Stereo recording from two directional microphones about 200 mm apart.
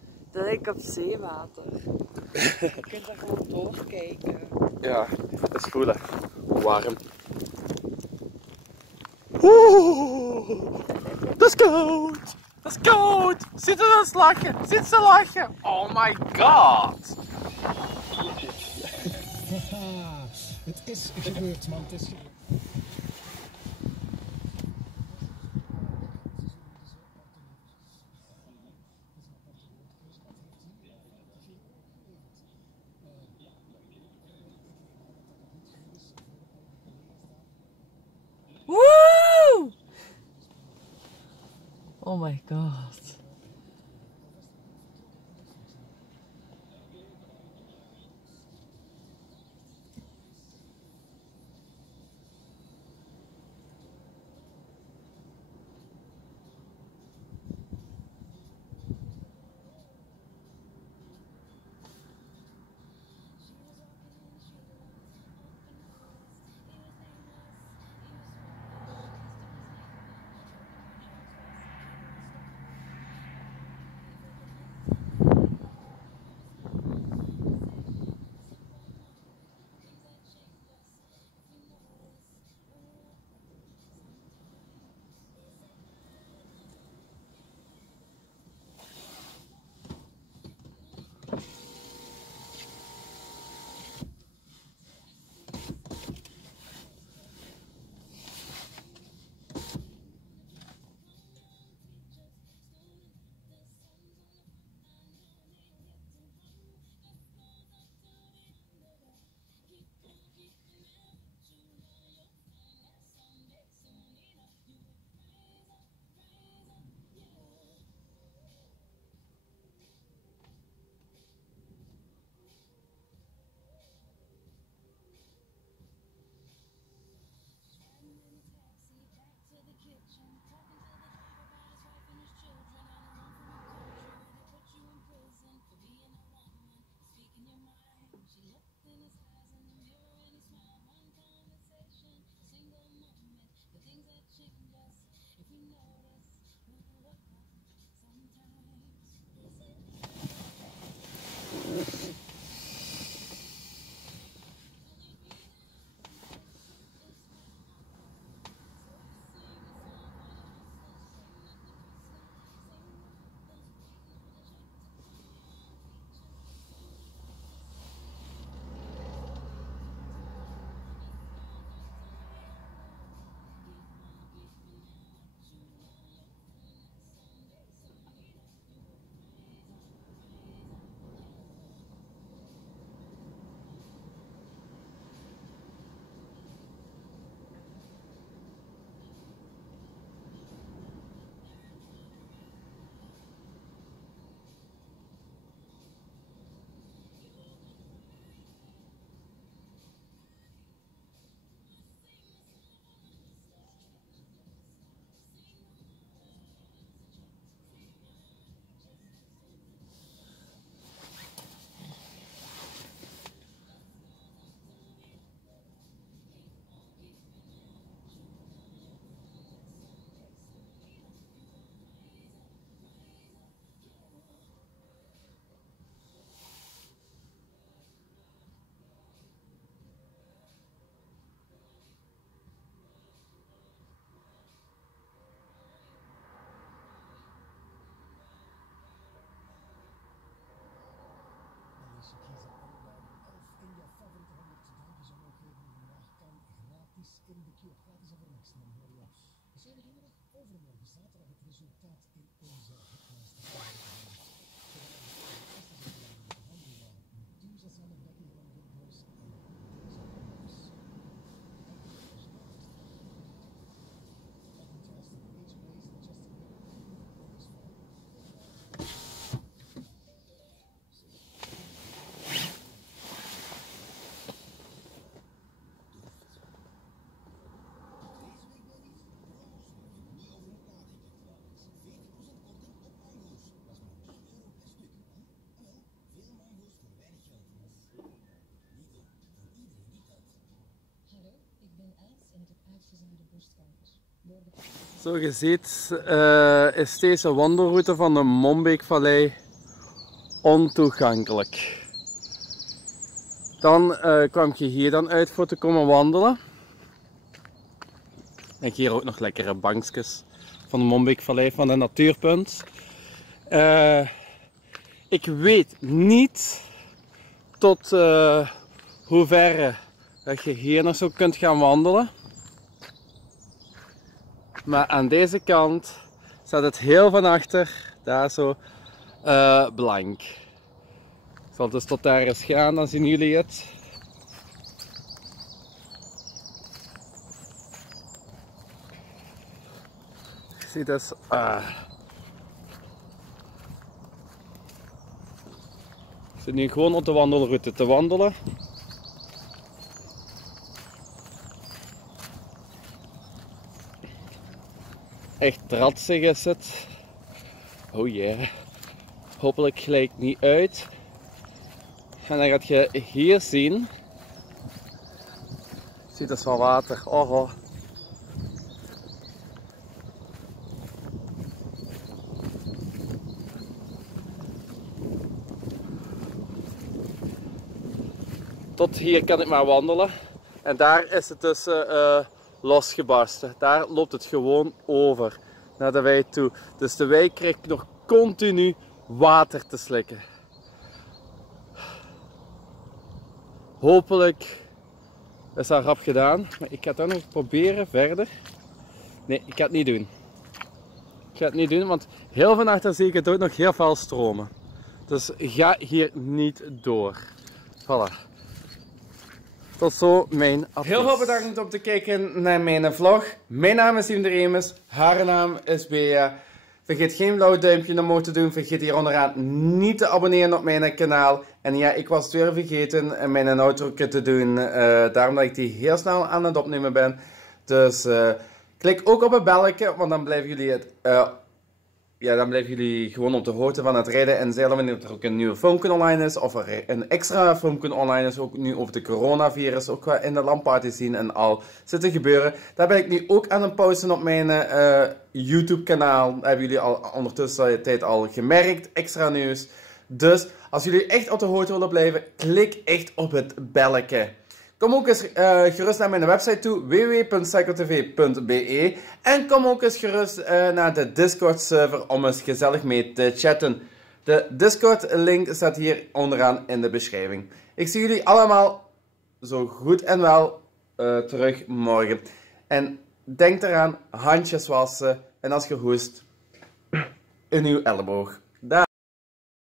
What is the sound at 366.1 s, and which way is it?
Speech, 15° left (ahead or behind).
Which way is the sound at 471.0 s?
5° right (ahead or behind).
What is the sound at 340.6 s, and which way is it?
Speech, 10° left (ahead or behind).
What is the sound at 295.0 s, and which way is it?
Speech, 15° left (ahead or behind).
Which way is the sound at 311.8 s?
40° left (ahead or behind).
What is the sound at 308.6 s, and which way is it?
Speech, 30° left (ahead or behind).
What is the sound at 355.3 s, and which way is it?
Speech, 35° left (ahead or behind).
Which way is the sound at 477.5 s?
20° right (ahead or behind).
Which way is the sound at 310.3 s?
20° left (ahead or behind).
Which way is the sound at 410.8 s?
10° right (ahead or behind).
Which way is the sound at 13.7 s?
20° left (ahead or behind).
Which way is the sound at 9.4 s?
20° left (ahead or behind).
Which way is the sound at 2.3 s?
50° right (ahead or behind).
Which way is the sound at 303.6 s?
15° left (ahead or behind).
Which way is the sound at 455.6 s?
15° right (ahead or behind).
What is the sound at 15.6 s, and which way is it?
Speech, centre (ahead or behind).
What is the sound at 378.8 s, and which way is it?
Speech, 30° left (ahead or behind).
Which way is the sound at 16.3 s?
25° left (ahead or behind).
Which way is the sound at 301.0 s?
25° left (ahead or behind).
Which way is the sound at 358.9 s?
35° left (ahead or behind).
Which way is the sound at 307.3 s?
Centre (ahead or behind).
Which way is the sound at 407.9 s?
15° left (ahead or behind).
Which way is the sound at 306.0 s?
20° left (ahead or behind).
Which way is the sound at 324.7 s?
25° left (ahead or behind).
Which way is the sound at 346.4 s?
30° left (ahead or behind).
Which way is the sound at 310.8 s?
35° left (ahead or behind).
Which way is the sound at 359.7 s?
35° left (ahead or behind).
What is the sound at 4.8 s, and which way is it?
Speech, 20° right (ahead or behind).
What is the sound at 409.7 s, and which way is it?
Speech, 10° left (ahead or behind).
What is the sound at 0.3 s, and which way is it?
Speech, 10° right (ahead or behind).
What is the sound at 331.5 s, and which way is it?
Speech, 25° left (ahead or behind).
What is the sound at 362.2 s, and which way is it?
Speech, 35° left (ahead or behind).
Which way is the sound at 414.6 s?
25° right (ahead or behind).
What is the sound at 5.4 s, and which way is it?
Speech, 5° left (ahead or behind).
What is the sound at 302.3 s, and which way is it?
Bird vocalization, 30° left (ahead or behind).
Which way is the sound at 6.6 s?
20° left (ahead or behind).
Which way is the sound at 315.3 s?
25° left (ahead or behind).